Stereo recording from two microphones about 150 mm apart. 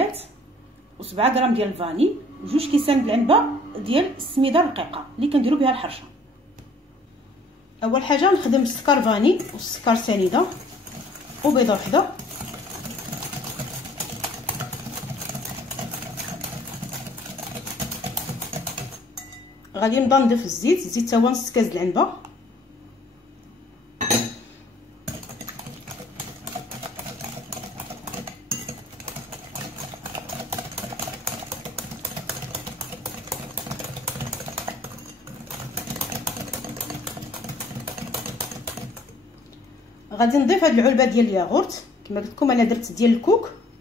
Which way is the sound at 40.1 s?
20° left (ahead or behind).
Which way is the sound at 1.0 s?
40° right (ahead or behind).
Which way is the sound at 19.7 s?
20° left (ahead or behind).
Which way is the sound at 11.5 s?
30° left (ahead or behind).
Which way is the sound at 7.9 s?
30° left (ahead or behind).